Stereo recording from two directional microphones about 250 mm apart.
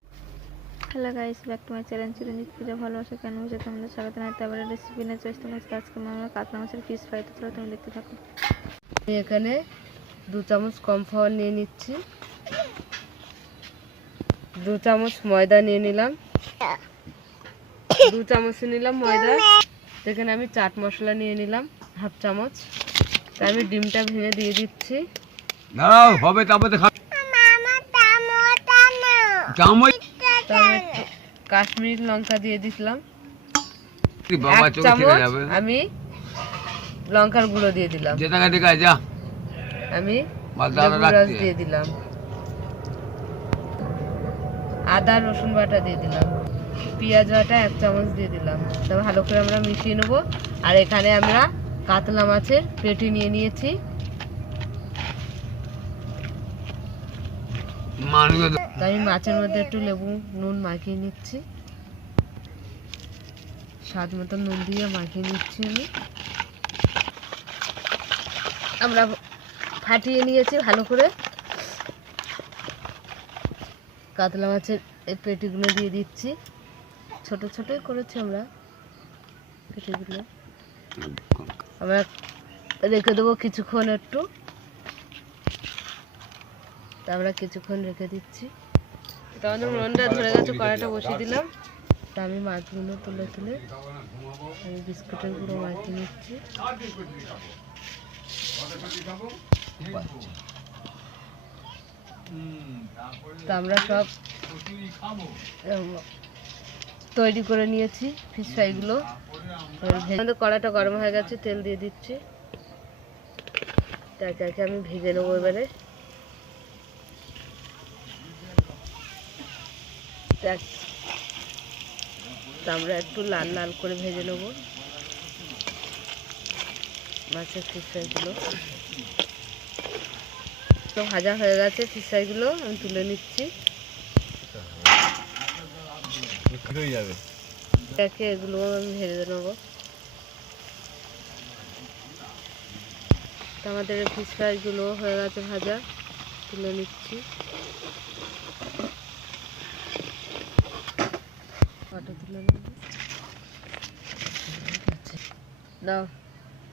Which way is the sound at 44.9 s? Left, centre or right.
Centre.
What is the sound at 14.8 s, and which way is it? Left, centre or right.
Speech, centre.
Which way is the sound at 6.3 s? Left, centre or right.
Centre.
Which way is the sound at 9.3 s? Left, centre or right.
Right.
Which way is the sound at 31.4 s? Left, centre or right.
Centre.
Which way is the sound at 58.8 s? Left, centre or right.
Right.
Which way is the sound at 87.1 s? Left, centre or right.
Right.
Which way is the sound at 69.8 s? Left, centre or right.
Right.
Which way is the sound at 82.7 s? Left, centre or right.
Centre.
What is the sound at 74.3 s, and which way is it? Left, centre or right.
Speech, right.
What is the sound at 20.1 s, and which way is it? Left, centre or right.
Speech, right.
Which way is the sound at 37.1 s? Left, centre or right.
Right.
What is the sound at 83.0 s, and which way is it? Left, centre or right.
Speech, right.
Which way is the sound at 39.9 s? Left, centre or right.
Centre.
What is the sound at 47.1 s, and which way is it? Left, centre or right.
Speech, right.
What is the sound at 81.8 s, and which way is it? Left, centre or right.
Speech, right.